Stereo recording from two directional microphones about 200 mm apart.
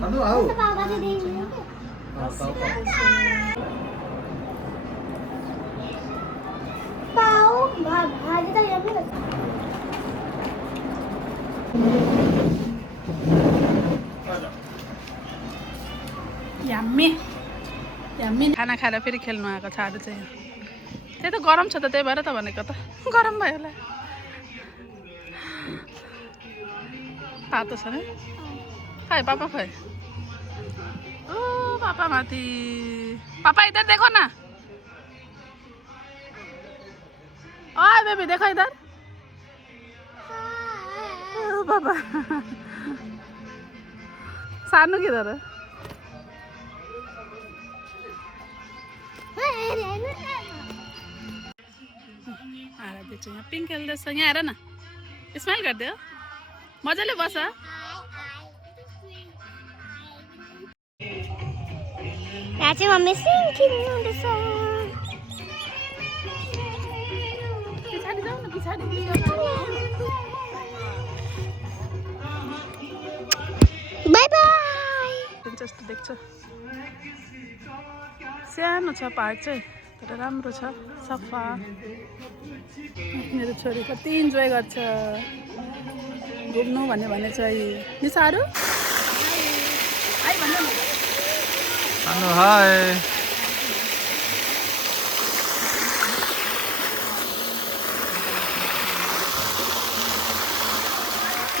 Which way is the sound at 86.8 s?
15° right (ahead or behind).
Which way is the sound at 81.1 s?
Centre (ahead or behind).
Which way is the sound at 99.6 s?
25° right (ahead or behind).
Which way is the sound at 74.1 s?
10° right (ahead or behind).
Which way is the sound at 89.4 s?
40° right (ahead or behind).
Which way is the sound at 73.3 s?
10° right (ahead or behind).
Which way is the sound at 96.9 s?
25° left (ahead or behind).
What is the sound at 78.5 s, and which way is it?
Speech, 10° right (ahead or behind).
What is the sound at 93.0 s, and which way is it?
Stream, 40° right (ahead or behind).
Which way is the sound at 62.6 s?
5° right (ahead or behind).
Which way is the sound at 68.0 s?
5° right (ahead or behind).